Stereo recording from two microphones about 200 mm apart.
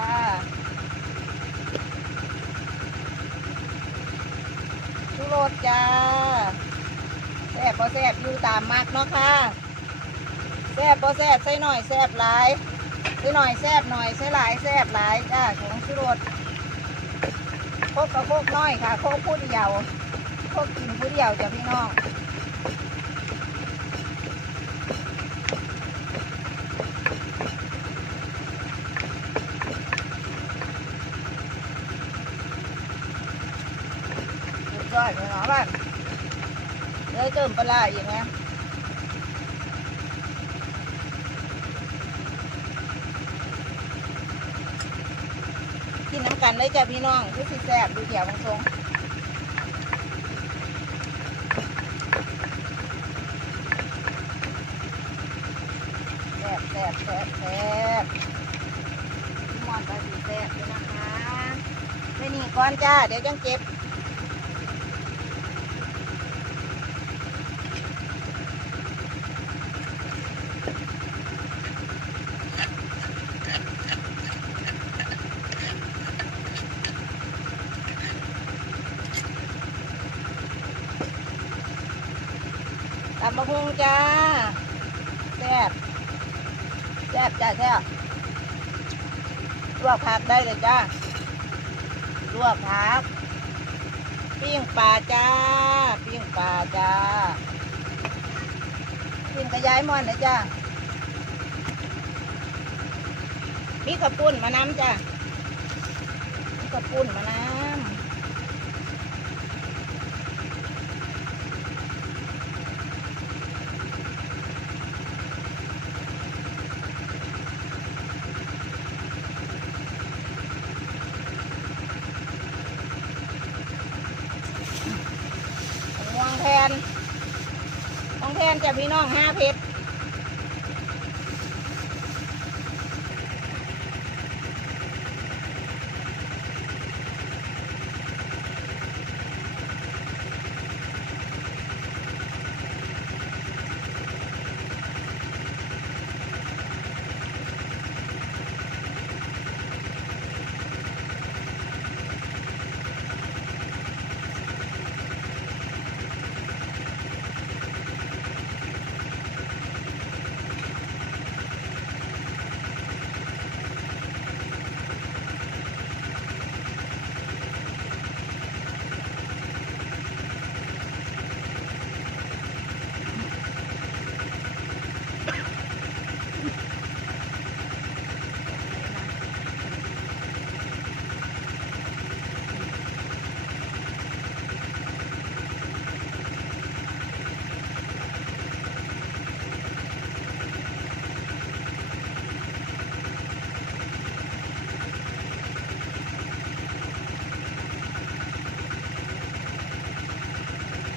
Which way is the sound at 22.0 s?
15° right (ahead or behind).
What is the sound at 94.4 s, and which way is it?
Speech, 25° right (ahead or behind).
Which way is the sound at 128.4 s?
25° right (ahead or behind).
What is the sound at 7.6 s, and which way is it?
Speech, 25° right (ahead or behind).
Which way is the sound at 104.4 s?
30° right (ahead or behind).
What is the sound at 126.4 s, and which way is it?
Vehicle, 25° right (ahead or behind).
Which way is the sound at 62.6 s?
15° right (ahead or behind).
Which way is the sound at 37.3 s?
25° right (ahead or behind).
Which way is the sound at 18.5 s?
15° right (ahead or behind).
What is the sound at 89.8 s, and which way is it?
Speech, 15° right (ahead or behind).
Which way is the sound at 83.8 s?
25° right (ahead or behind).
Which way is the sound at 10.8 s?
25° right (ahead or behind).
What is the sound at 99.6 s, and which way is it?
Speech, 15° right (ahead or behind).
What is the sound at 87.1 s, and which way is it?
Speech, 20° right (ahead or behind).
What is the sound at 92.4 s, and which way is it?
Speech, 20° right (ahead or behind).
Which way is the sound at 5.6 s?
25° right (ahead or behind).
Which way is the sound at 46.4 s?
30° right (ahead or behind).